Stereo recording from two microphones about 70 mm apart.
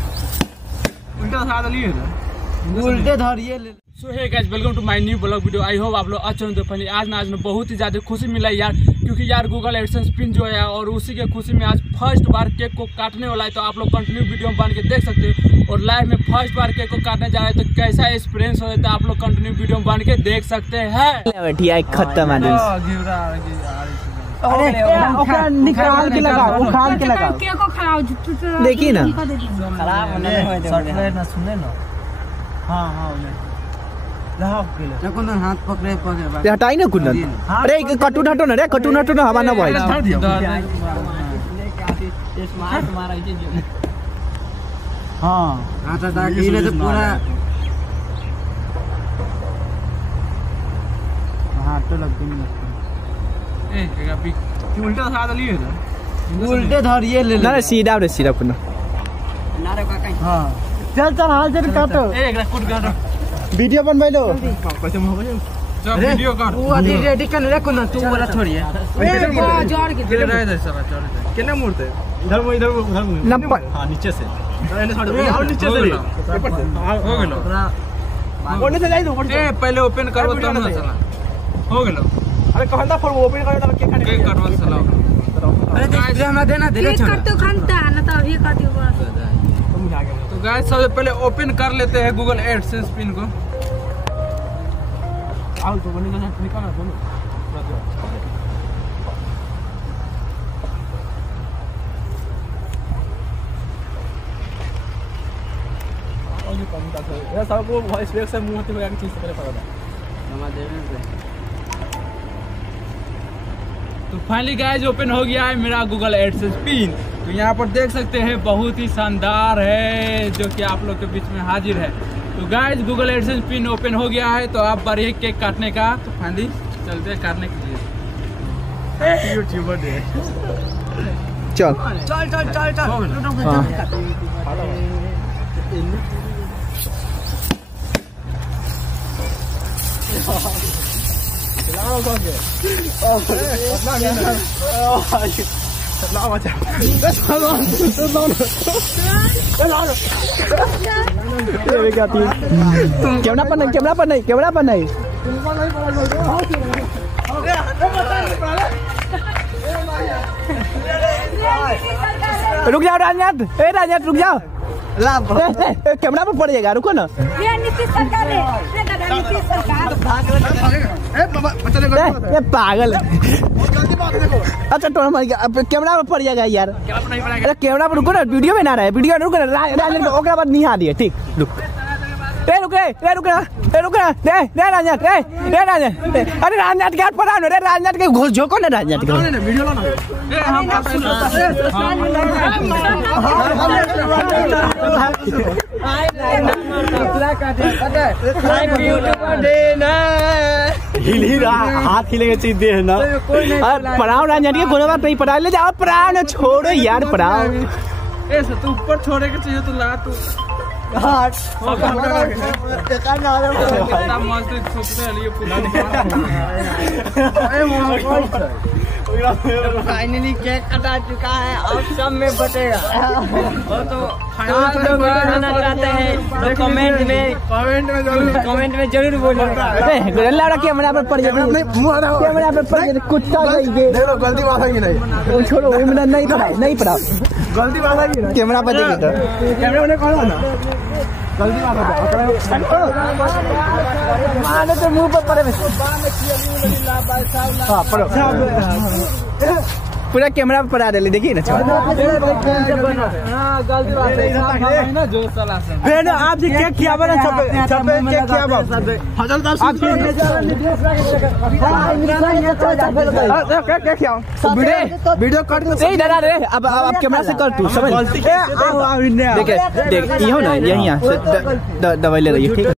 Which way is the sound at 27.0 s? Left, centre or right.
Right.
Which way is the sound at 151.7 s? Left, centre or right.
Right.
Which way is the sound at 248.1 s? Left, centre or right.
Left.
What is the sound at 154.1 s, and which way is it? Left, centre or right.
Speech, right.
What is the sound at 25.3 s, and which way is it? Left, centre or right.
Speech, right.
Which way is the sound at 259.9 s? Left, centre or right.
Right.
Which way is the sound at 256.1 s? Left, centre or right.
Left.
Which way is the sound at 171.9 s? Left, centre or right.
Right.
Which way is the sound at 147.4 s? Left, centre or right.
Centre.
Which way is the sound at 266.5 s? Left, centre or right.
Right.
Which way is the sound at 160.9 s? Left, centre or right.
Left.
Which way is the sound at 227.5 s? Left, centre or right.
Centre.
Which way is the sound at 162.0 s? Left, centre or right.
Left.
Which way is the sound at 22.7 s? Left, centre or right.
Centre.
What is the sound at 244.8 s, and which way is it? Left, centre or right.
Speech, left.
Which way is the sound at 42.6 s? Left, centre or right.
Centre.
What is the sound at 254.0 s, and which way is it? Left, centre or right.
Speech, right.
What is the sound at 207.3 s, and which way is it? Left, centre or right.
Speech, centre.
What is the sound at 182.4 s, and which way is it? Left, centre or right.
Speech, right.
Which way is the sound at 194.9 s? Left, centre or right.
Left.